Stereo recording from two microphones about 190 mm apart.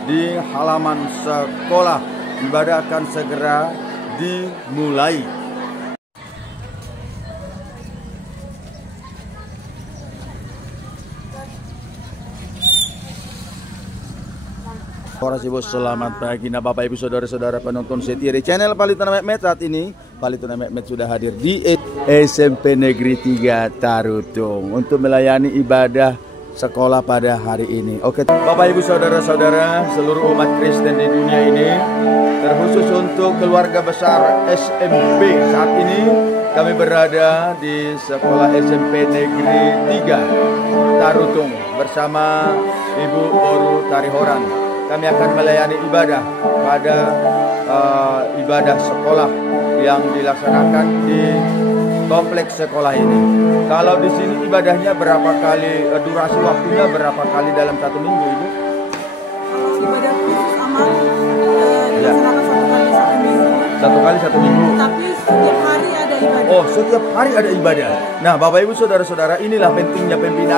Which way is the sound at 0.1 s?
5° left (ahead or behind).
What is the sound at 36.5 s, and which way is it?
Speech, 5° left (ahead or behind).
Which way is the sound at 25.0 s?
5° right (ahead or behind).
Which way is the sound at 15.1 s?
15° left (ahead or behind).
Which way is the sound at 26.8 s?
20° left (ahead or behind).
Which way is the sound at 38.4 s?
5° left (ahead or behind).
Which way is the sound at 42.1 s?
10° left (ahead or behind).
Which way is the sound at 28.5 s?
10° left (ahead or behind).